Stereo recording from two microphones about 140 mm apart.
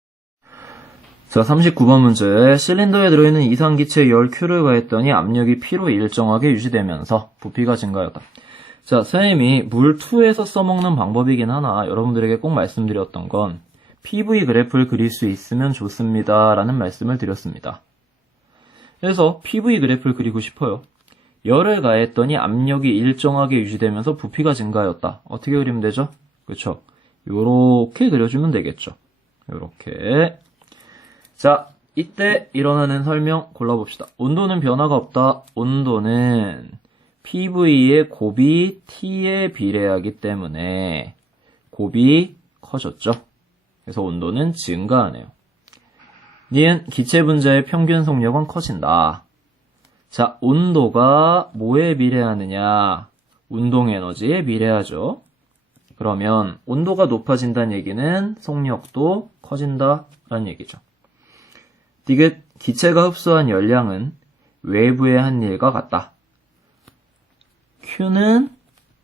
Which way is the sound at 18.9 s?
35° right (ahead or behind).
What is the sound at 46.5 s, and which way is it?
Speech, 35° right (ahead or behind).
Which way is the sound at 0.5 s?
20° right (ahead or behind).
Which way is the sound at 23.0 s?
40° right (ahead or behind).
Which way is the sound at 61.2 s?
25° right (ahead or behind).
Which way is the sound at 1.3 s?
20° right (ahead or behind).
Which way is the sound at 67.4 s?
45° right (ahead or behind).